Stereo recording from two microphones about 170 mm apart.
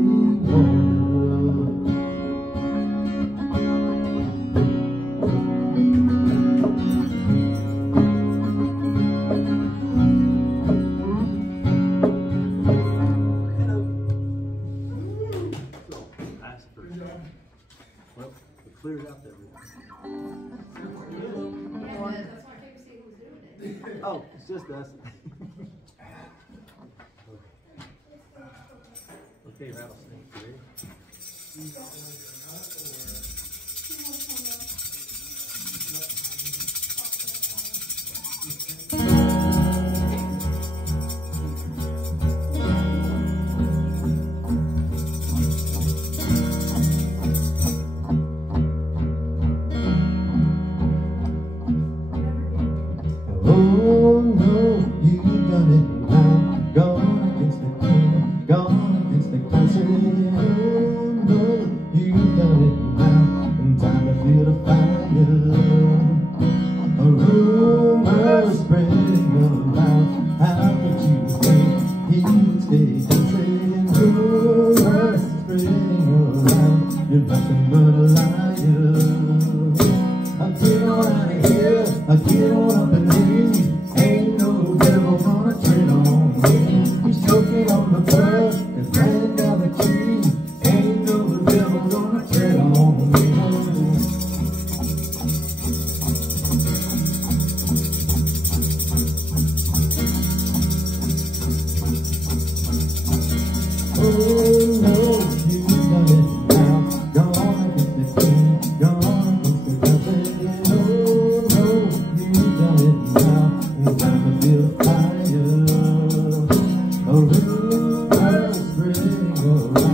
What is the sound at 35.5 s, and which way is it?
Music, 5° left (ahead or behind).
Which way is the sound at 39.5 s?
25° left (ahead or behind).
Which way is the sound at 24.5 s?
15° left (ahead or behind).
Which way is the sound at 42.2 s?
25° left (ahead or behind).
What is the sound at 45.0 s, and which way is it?
Music, centre (ahead or behind).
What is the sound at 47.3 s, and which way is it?
Music, 10° left (ahead or behind).